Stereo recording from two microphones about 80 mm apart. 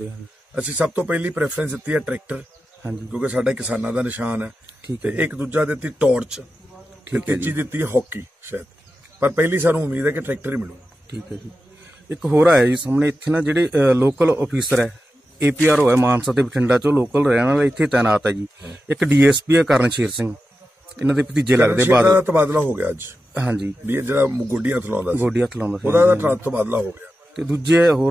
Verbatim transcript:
ਅਸੀਂ ਸਭ ਤੋਂ ਪਹਿਲੀ ਪ੍ਰੈਫਰੈਂਸ ਦਿੱਤੀ ਹੈ ਟਰੈਕਟਰ, ਕਿਉਂਕਿ ਸਾਡਾ ਕਿਸਾਨਾਂ ਦਾ ਨਿਸ਼ਾਨ ਹੈ, ਤੇ ਇੱਕ ਦੂਜਾ ਦਿੱਤੀ ਟਾਰਚ, ਤੇ ਤੀਜੀ ਦਿੱਤੀ ਹੈ ਹਾਕੀ ਸ਼ਾਇਦ, ਪਰ ਪਹਿਲੀ ਸਾਨੂੰ ਉਮੀਦ ਹੈ ਕਿ ਟਰੈਕਟਰ ਹੀ ਮਿਲੂ। ਠੀਕ ਹੈ ਜੀ। ਇੱਕ ਹੋਰ ਆਇਆ ਜੀ ਸਾਹਮਣੇ ਇੱਥੇ ਨਾ ਜਿਹੜੇ ਲੋਕਲ ਆਫੀਸਰ ਹੈ, ਏ ਪੀ ਆਰ ਓ ਹੈ ਮਾਨਸਾ ਤੇ ਬਠਿੰਡਾ ਚੋਂ ਲੋਕਲ ਰਹਿਣ ਵਾਲਾ ਇੱਥੇ ਤਾਇਨਾਤ ਹੈ ਜੀ। ਇੱਕ ਡੀ ਐਸ ਪੀ ਹੈ ਕਰਨਸ਼ੇਰ ਸਿੰਘ, ਇਹਨਾਂ ਦੇ ਭਤੀਜੇ ਲੱਗਦੇ। ਬਾਅਦ ਦਾ ਤਬਾਦਲਾ ਹੋ ਗਿਆ ਅੱਜ। ਹਾਂਜੀ, ਜਿਹੜਾ ਗੋਡੀ ਹੱਥ ਲਾਉਂਦਾ ਗੋਡੀ ਹੱਥ ਲਾਉਂਦਾ ਉਹਦਾ ਤਬਾਦਲਾ ਹੋ ਗਿਆ। ਤੇ ਦੂਜੇ ਹੋਰ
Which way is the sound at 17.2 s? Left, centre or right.
Centre.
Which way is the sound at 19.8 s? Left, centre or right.
Centre.